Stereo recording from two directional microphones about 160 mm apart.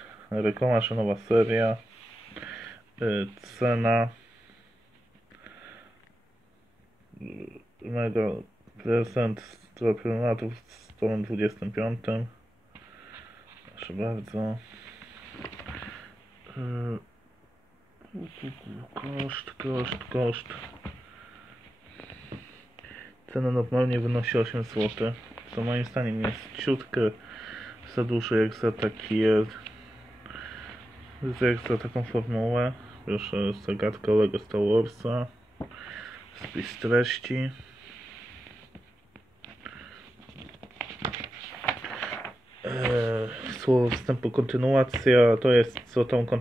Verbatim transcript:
Reklama szynowa seria. Cena mega prezent z tropielonatów z tomem dwudziestym piątym. Proszę bardzo. Koszt, koszt, koszt. Cena normalnie wynosi osiem złotych, co moim zdaniem jest ciutkę za dużo jak za taki jak za taką formułę. Proszę, zagadka o Lego Star Warsa, spis treści. Słowo wstępu kontynuacja, to jest co tą kontynuacją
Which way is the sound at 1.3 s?
15° right (ahead or behind).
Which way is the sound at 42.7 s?
20° right (ahead or behind).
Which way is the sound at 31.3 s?
Centre (ahead or behind).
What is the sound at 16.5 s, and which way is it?
Speech, 5° right (ahead or behind).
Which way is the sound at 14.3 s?
20° right (ahead or behind).